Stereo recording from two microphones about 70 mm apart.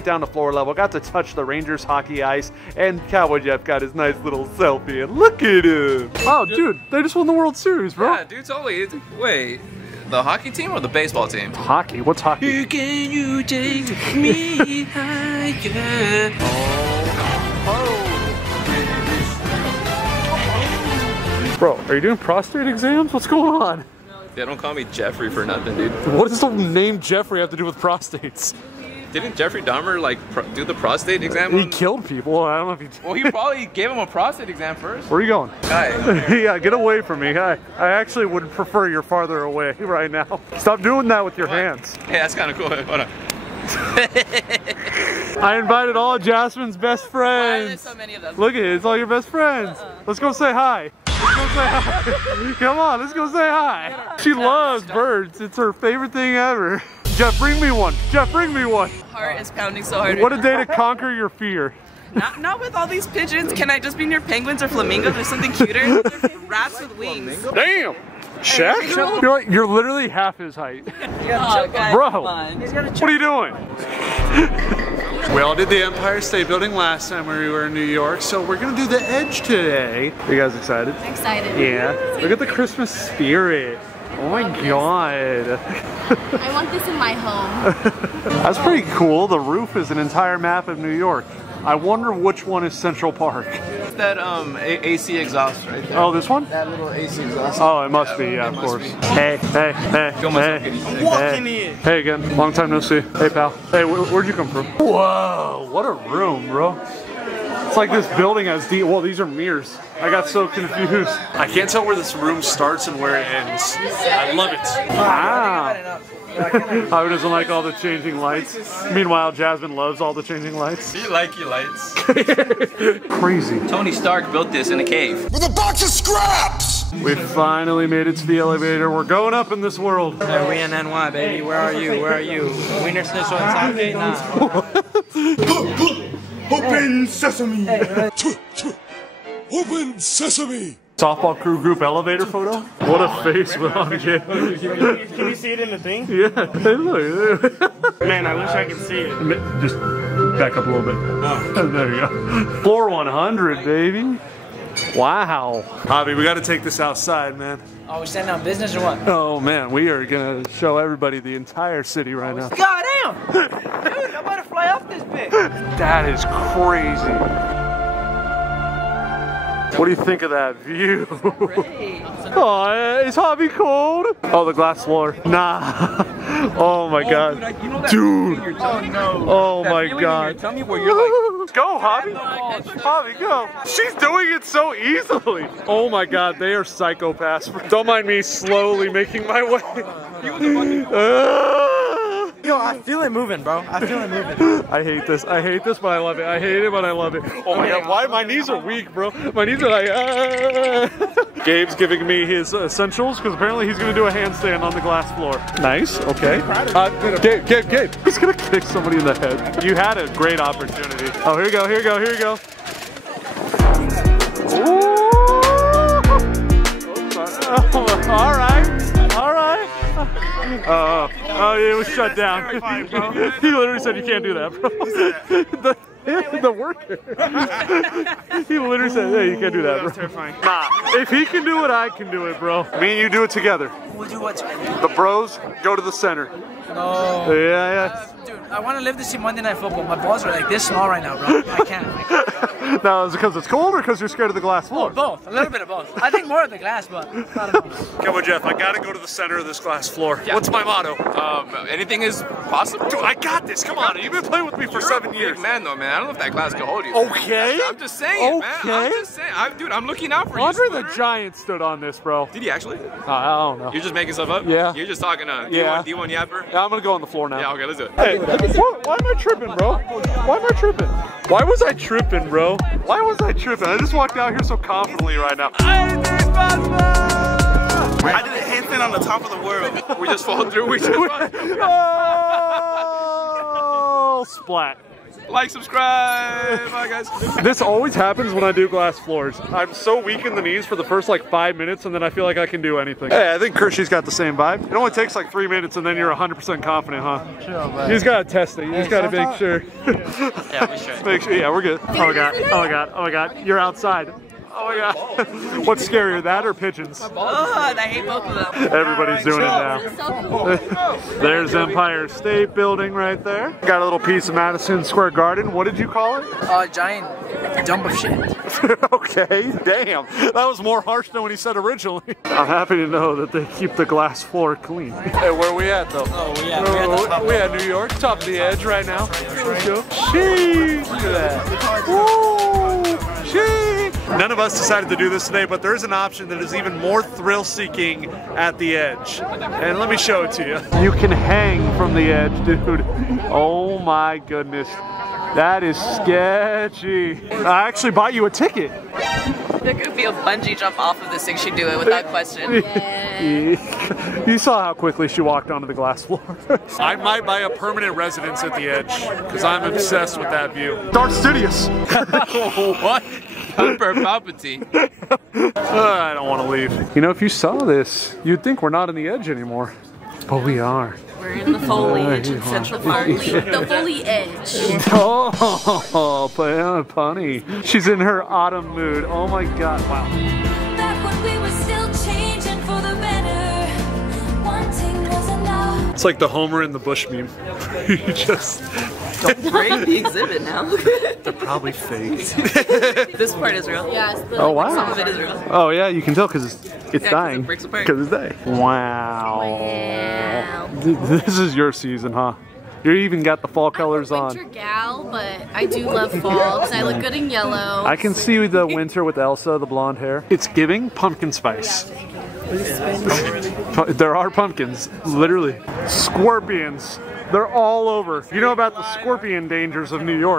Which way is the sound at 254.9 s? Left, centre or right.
Left.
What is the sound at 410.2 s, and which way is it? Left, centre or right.
A woman's voice, centre.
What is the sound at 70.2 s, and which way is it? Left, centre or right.
Speech, left.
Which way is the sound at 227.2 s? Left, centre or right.
Left.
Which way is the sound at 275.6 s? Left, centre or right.
Centre.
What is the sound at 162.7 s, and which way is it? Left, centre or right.
Speech, right.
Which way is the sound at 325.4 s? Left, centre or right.
Centre.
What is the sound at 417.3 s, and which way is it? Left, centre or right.
A man's voice, centre.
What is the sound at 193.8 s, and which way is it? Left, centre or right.
Speech, centre.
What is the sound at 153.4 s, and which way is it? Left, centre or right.
Speech, centre.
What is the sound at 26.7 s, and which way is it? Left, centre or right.
Speech, left.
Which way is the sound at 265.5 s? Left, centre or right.
Left.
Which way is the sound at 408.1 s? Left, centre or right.
Left.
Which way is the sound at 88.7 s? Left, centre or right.
Right.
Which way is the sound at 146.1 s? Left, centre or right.
Centre.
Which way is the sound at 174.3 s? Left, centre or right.
Centre.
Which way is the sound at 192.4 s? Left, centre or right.
Left.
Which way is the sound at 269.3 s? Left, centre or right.
Centre.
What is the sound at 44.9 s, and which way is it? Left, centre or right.
Speech, right.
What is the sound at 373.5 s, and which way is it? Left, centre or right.
Speech, centre.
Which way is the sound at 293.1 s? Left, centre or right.
Centre.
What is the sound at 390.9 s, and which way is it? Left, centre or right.
Speech, left.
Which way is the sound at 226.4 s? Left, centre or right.
Centre.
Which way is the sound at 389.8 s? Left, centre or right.
Left.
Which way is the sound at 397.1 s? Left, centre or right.
Left.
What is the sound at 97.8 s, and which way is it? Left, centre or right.
Speech, centre.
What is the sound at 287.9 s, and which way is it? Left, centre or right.
Speech, centre.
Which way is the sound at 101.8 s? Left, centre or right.
Centre.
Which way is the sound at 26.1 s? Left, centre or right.
Left.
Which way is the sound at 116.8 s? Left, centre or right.
Centre.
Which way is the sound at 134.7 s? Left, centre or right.
Left.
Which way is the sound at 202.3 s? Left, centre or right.
Left.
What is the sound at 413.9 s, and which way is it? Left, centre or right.
A woman's voice, centre.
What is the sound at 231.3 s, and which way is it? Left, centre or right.
Speech, centre.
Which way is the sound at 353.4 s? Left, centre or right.
Left.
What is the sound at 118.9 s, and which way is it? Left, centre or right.
Speech, left.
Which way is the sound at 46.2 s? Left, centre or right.
Centre.